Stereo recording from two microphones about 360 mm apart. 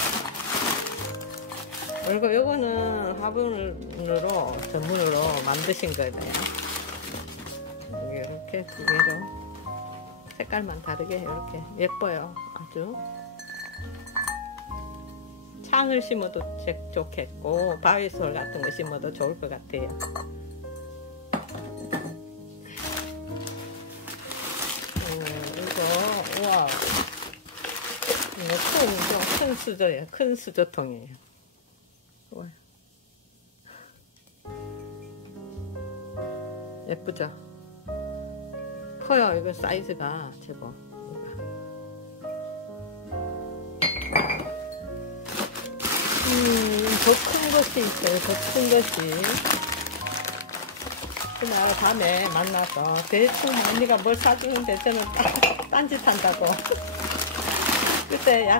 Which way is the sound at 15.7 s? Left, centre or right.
Centre.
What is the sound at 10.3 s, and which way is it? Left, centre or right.
Speech, centre.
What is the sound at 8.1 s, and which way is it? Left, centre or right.
Music, centre.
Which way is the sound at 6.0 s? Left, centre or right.
Left.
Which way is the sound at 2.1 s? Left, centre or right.
Left.